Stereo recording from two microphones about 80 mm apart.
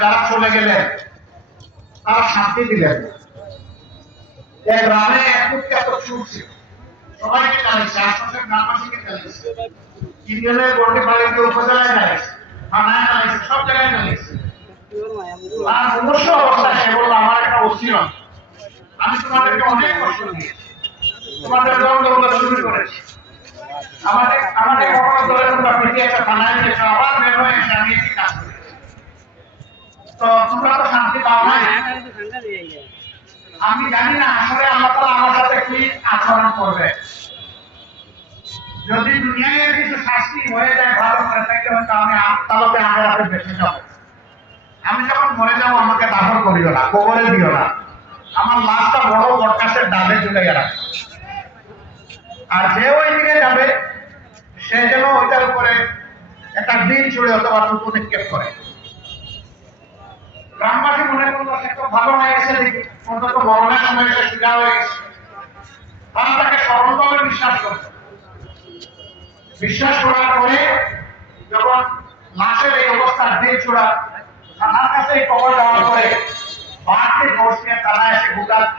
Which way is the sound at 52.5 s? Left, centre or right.
Left.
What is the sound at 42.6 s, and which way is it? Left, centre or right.
A man's voice, left.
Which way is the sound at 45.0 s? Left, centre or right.
Left.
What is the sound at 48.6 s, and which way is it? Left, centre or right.
A man's voice, left.